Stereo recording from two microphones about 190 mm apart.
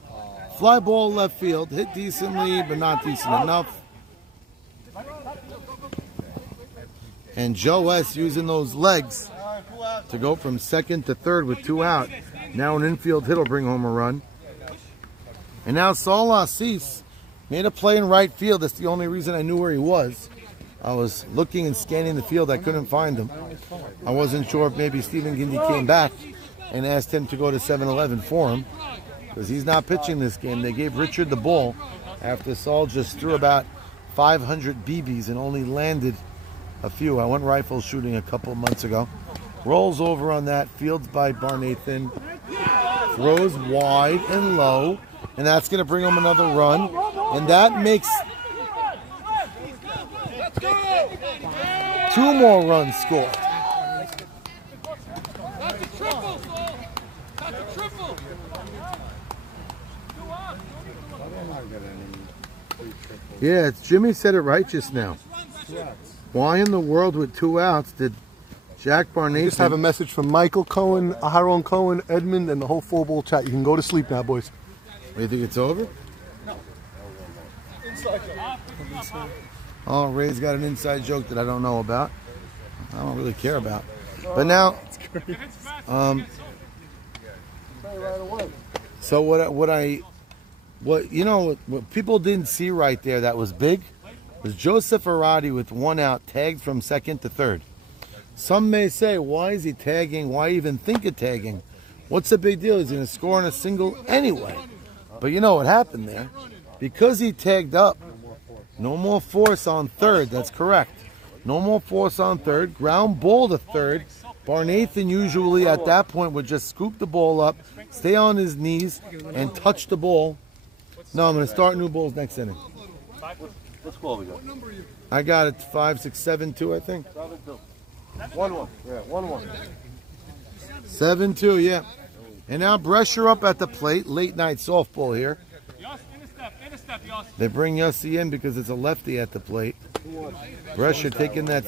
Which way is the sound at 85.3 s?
Centre (ahead or behind).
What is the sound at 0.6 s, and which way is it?
Speech, 35° right (ahead or behind).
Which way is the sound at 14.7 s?
45° right (ahead or behind).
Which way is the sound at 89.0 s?
40° right (ahead or behind).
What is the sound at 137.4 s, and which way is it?
A man's voice, 40° right (ahead or behind).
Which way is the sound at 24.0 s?
40° right (ahead or behind).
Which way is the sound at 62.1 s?
30° left (ahead or behind).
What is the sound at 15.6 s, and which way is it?
Speech, 10° right (ahead or behind).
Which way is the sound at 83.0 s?
35° right (ahead or behind).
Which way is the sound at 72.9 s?
20° left (ahead or behind).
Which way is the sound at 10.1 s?
35° right (ahead or behind).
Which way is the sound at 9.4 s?
20° left (ahead or behind).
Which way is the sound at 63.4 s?
15° right (ahead or behind).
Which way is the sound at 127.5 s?
Centre (ahead or behind).